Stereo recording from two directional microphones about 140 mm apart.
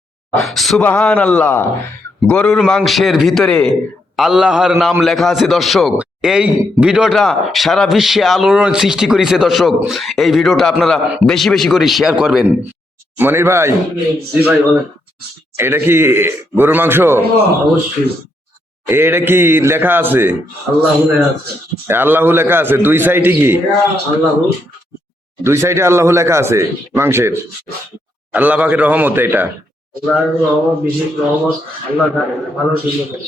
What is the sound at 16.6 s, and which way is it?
A man's voice, 15° right (ahead or behind).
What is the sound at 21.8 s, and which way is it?
A man's voice, 15° right (ahead or behind).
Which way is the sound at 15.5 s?
15° right (ahead or behind).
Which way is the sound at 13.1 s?
15° right (ahead or behind).